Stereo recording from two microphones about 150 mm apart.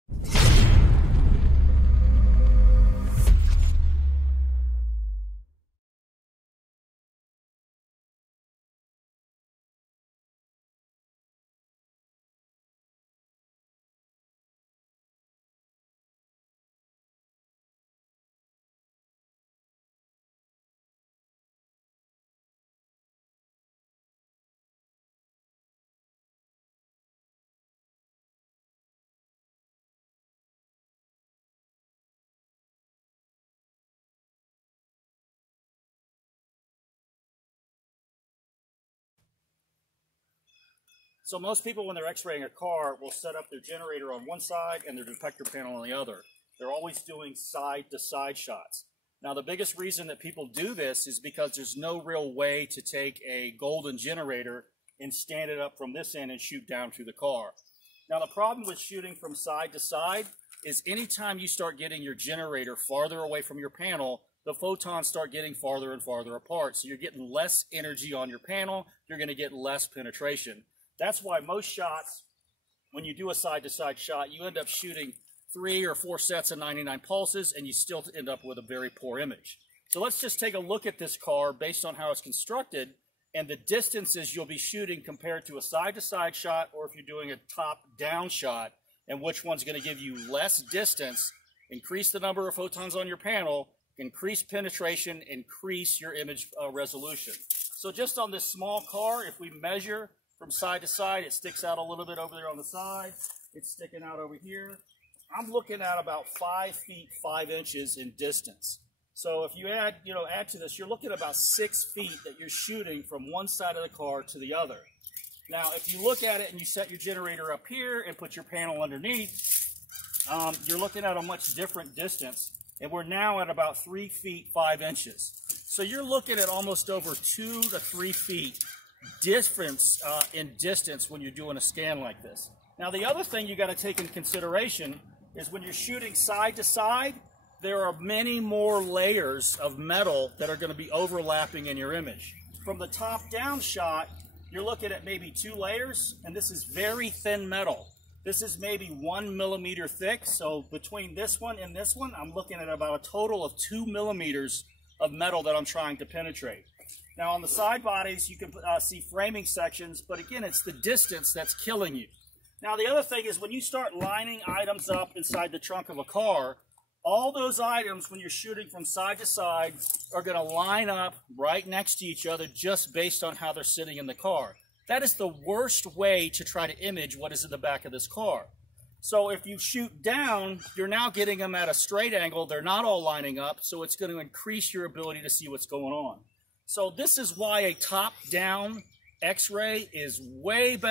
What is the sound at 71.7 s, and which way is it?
Speech, 15° right (ahead or behind).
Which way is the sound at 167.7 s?
Centre (ahead or behind).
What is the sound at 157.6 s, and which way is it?
Speech, 5° right (ahead or behind).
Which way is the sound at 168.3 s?
15° right (ahead or behind).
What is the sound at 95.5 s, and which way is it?
Speech, 10° right (ahead or behind).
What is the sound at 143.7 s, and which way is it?
Speech, 15° right (ahead or behind).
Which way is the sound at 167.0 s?
10° right (ahead or behind).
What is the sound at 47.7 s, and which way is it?
Speech, 10° right (ahead or behind).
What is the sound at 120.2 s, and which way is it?
Speech, 10° right (ahead or behind).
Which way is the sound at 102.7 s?
20° right (ahead or behind).